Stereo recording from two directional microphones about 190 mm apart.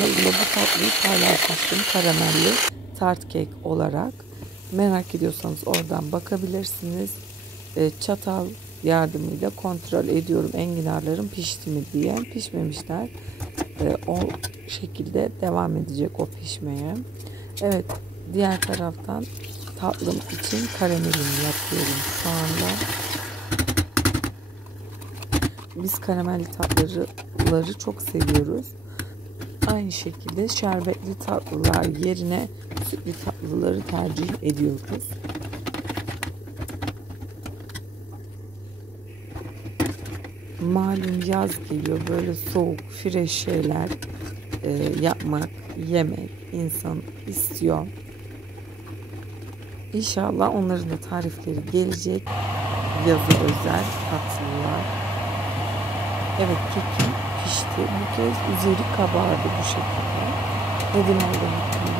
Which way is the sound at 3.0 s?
25° right (ahead or behind).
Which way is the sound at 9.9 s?
15° right (ahead or behind).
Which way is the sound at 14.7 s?
20° right (ahead or behind).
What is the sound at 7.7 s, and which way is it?
Speech, 20° right (ahead or behind).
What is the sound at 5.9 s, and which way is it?
Speech, 10° right (ahead or behind).